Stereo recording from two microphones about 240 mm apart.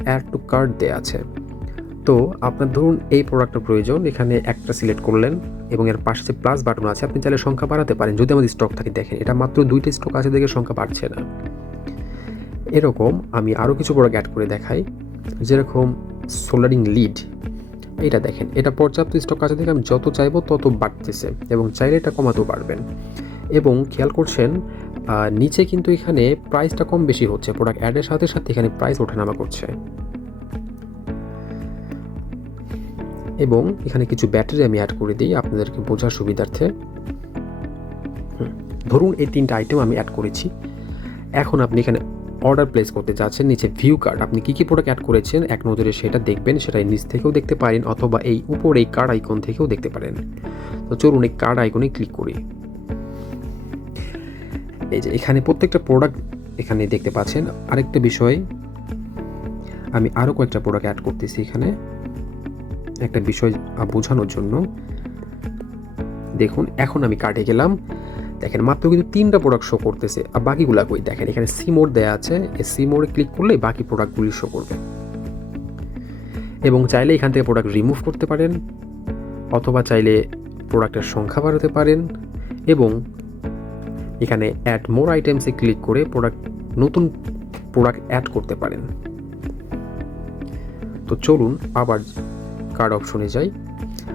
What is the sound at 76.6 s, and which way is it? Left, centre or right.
Speech, centre.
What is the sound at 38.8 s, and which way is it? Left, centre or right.
Speech, centre.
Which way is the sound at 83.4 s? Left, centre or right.
Centre.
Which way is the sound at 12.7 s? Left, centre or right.
Centre.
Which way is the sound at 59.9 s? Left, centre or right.
Centre.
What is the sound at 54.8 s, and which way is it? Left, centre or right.
Speech, centre.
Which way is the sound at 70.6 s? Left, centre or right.
Centre.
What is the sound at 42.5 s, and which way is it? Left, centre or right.
Speech, centre.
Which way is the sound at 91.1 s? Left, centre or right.
Centre.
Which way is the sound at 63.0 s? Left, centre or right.
Centre.